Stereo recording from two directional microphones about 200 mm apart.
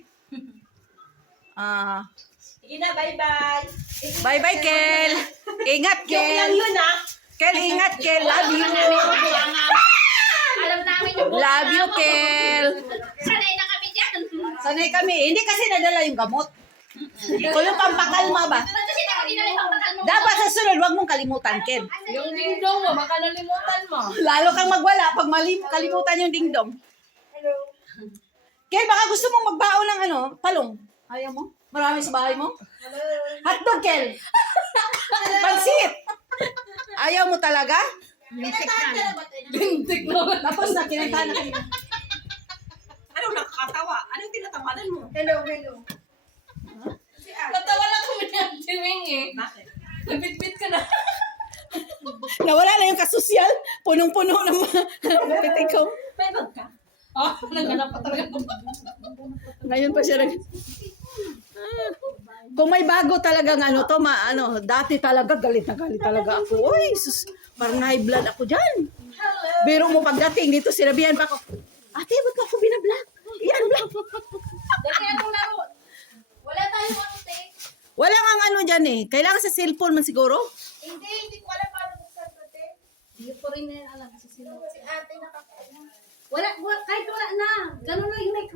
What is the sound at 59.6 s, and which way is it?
A woman's voice, 60° left (ahead or behind).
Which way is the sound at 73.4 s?
55° left (ahead or behind).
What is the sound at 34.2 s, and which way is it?
Laughter, 40° left (ahead or behind).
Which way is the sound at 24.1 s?
Centre (ahead or behind).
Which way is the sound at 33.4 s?
10° right (ahead or behind).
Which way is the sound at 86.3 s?
65° left (ahead or behind).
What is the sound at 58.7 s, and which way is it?
Speech, 35° left (ahead or behind).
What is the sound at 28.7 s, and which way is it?
A woman's voice, centre (ahead or behind).